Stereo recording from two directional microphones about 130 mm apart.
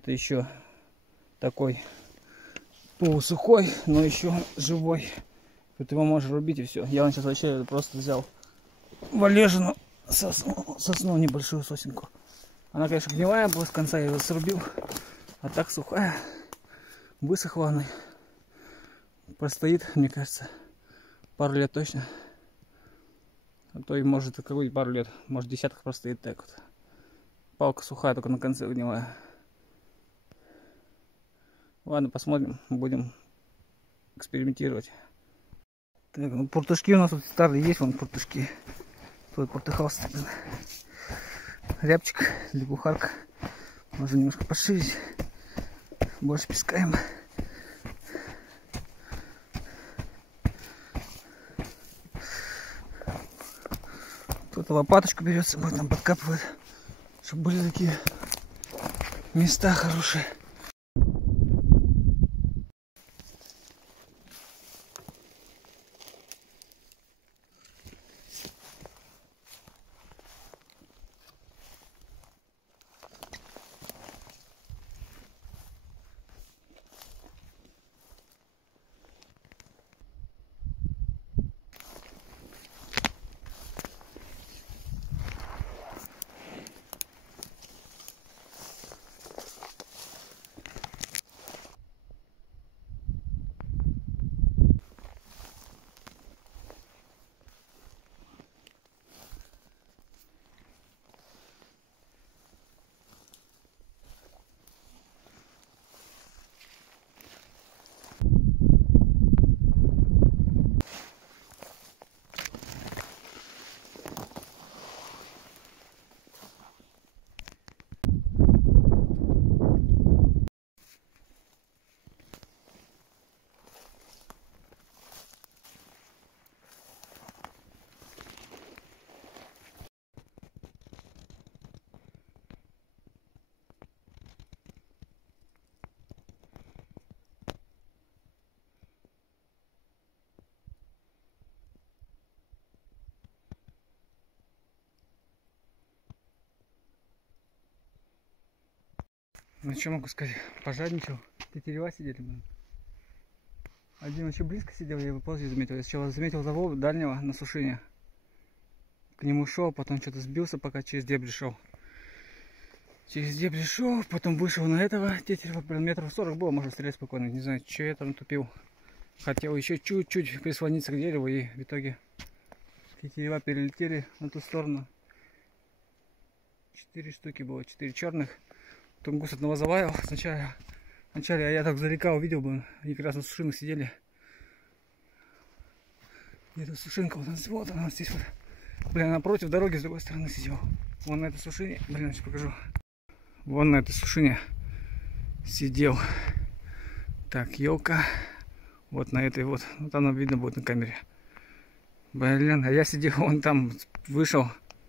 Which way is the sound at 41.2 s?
10° right (ahead or behind).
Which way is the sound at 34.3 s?
30° left (ahead or behind).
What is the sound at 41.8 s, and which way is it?
Speech, 15° right (ahead or behind).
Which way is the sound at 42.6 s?
10° right (ahead or behind).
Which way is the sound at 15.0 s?
5° left (ahead or behind).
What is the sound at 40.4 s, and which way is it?
Dog, centre (ahead or behind).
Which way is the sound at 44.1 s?
15° right (ahead or behind).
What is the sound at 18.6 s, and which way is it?
Sniff, 20° left (ahead or behind).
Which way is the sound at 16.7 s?
25° left (ahead or behind).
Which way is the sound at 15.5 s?
15° left (ahead or behind).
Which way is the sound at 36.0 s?
Centre (ahead or behind).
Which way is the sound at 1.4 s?
20° right (ahead or behind).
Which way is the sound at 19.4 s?
25° left (ahead or behind).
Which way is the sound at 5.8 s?
Centre (ahead or behind).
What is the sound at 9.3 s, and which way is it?
Speech, centre (ahead or behind).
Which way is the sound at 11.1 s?
15° left (ahead or behind).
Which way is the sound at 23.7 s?
30° left (ahead or behind).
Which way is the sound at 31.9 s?
30° left (ahead or behind).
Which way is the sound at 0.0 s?
20° right (ahead or behind).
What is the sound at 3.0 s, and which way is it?
Speech, 25° right (ahead or behind).